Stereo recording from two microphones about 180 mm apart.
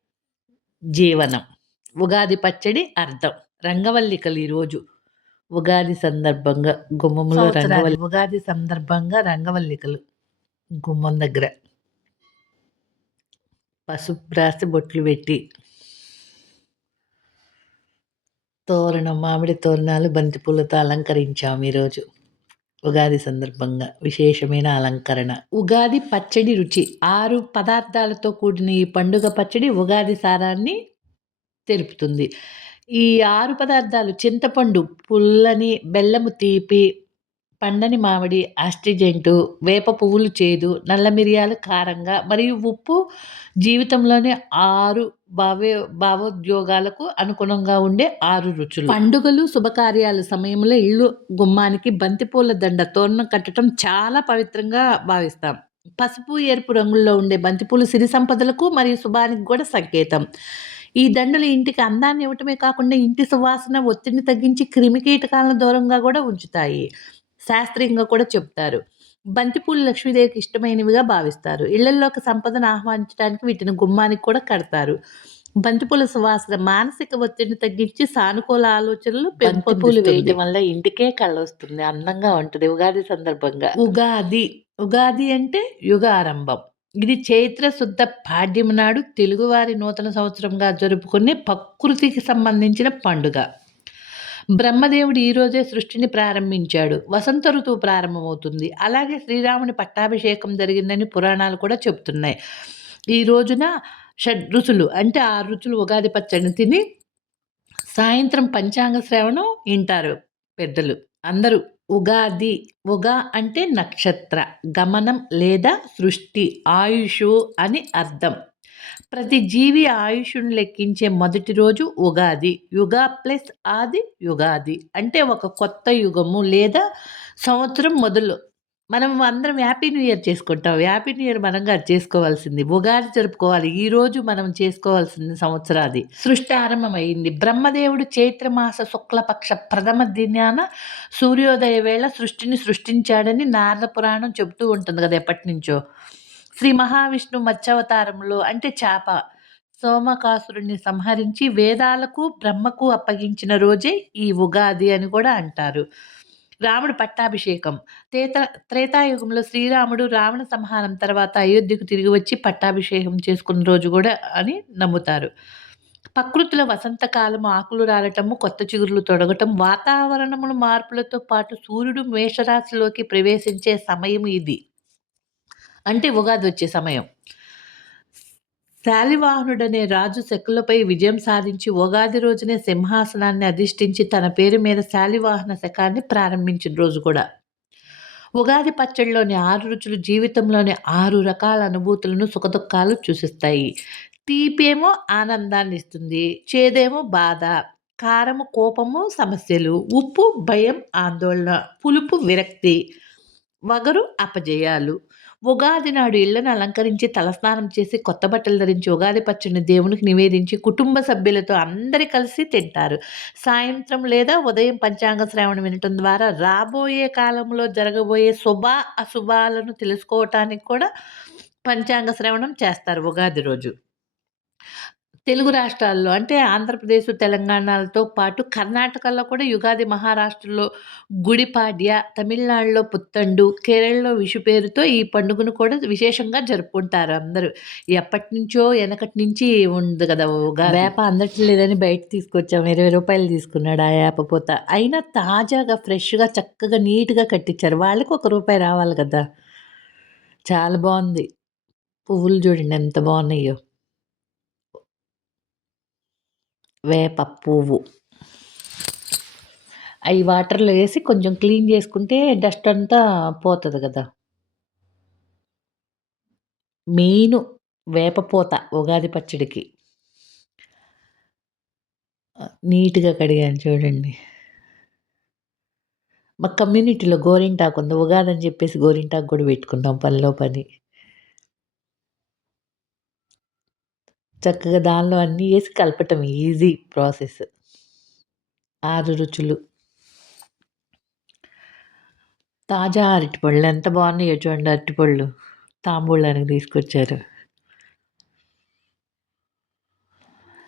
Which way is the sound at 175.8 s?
45° left (ahead or behind).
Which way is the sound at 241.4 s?
60° left (ahead or behind).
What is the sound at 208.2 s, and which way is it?
Speech, 50° left (ahead or behind).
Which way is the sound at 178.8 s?
50° left (ahead or behind).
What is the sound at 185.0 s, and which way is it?
Speech, 50° left (ahead or behind).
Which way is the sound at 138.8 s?
45° left (ahead or behind).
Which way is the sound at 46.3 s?
45° left (ahead or behind).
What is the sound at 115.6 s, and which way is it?
Speech, 45° left (ahead or behind).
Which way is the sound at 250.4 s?
40° left (ahead or behind).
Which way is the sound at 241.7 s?
40° left (ahead or behind).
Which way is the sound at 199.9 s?
40° left (ahead or behind).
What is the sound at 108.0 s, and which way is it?
Speech, 45° left (ahead or behind).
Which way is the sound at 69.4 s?
40° left (ahead or behind).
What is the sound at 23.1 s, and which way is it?
Speech, 40° left (ahead or behind).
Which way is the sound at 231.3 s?
50° left (ahead or behind).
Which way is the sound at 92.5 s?
45° left (ahead or behind).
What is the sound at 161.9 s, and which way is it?
A woman's voice, 50° left (ahead or behind).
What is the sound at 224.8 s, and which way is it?
A woman's voice, 45° left (ahead or behind).